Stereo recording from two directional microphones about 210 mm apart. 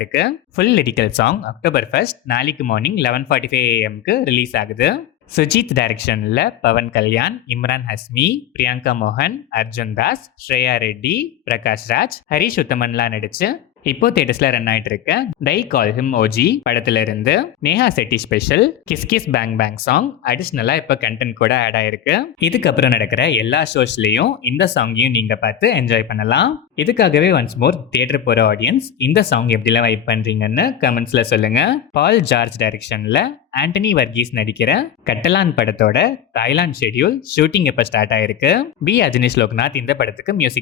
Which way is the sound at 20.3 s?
50° left (ahead or behind).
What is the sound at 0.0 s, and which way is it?
Speech, 55° left (ahead or behind).